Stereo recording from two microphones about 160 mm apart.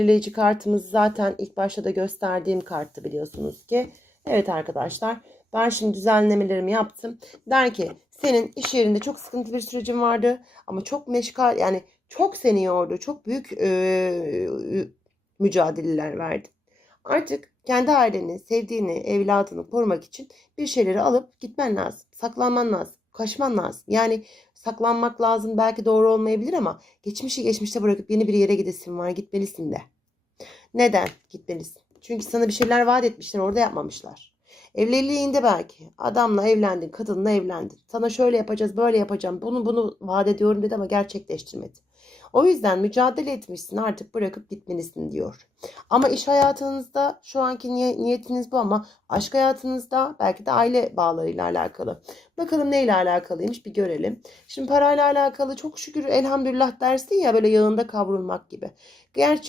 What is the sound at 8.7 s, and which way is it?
Speech, 35° left (ahead or behind).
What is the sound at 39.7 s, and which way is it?
Speech, 5° right (ahead or behind).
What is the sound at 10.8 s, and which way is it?
A woman's voice, centre (ahead or behind).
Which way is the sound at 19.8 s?
Centre (ahead or behind).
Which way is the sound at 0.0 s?
5° right (ahead or behind).